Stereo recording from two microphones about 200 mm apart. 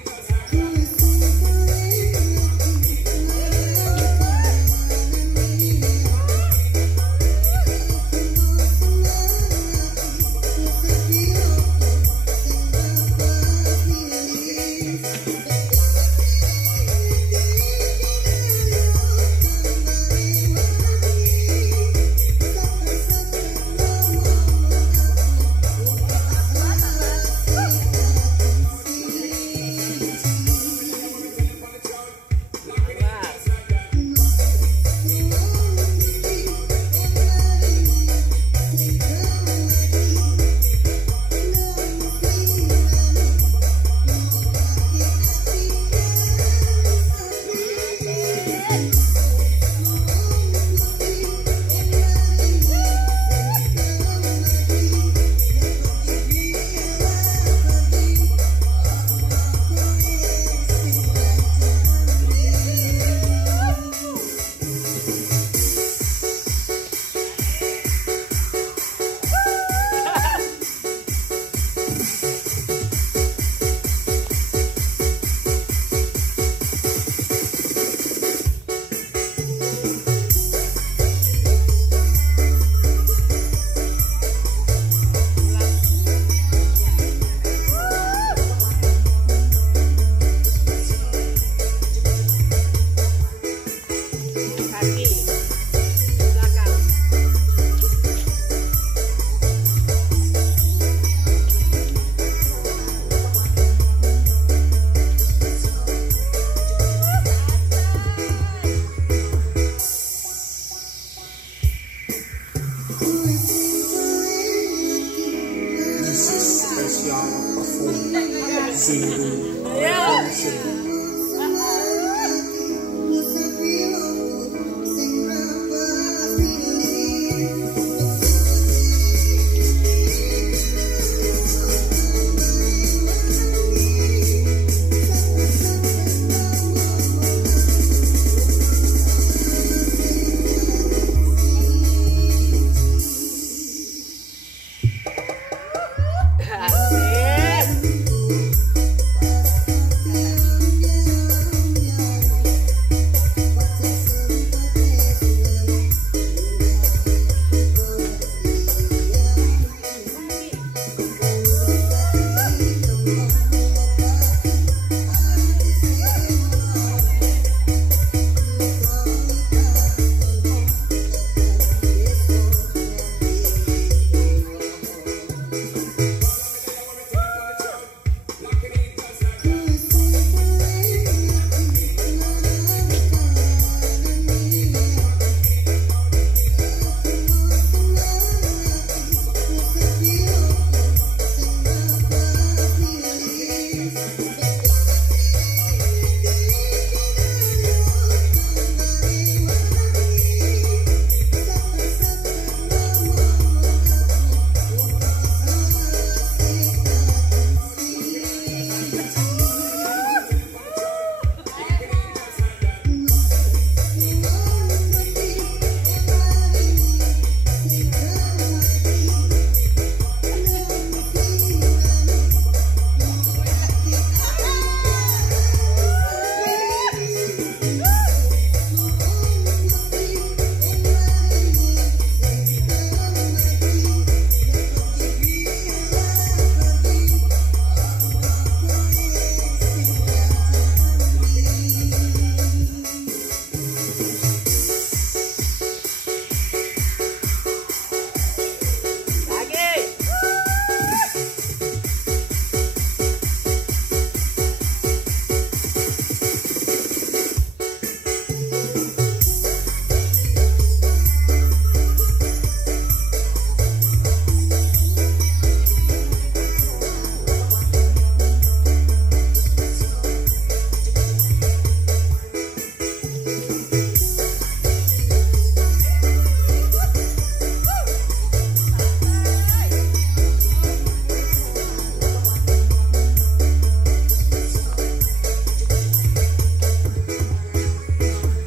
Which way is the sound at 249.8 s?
45° right (ahead or behind).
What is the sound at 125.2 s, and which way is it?
Music, 40° right (ahead or behind).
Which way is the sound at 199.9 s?
45° right (ahead or behind).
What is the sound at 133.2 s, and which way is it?
Music, 45° right (ahead or behind).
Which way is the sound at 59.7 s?
45° right (ahead or behind).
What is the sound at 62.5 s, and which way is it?
Music, 45° right (ahead or behind).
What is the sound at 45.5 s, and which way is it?
Music, 45° right (ahead or behind).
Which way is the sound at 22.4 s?
45° right (ahead or behind).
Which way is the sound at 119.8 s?
5° right (ahead or behind).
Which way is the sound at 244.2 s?
45° right (ahead or behind).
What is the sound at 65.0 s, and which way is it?
Music, 45° right (ahead or behind).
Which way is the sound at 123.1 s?
45° right (ahead or behind).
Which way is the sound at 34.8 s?
45° right (ahead or behind).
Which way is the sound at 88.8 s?
45° right (ahead or behind).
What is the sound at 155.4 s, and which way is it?
Music, 45° right (ahead or behind).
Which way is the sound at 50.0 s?
45° right (ahead or behind).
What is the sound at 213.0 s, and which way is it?
Music, 45° right (ahead or behind).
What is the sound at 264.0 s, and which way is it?
Music, 45° right (ahead or behind).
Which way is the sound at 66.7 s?
45° right (ahead or behind).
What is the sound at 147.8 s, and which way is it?
Music, 45° right (ahead or behind).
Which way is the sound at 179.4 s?
45° right (ahead or behind).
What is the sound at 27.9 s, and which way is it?
Music, 45° right (ahead or behind).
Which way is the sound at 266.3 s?
45° right (ahead or behind).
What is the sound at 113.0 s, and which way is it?
Music, 45° right (ahead or behind).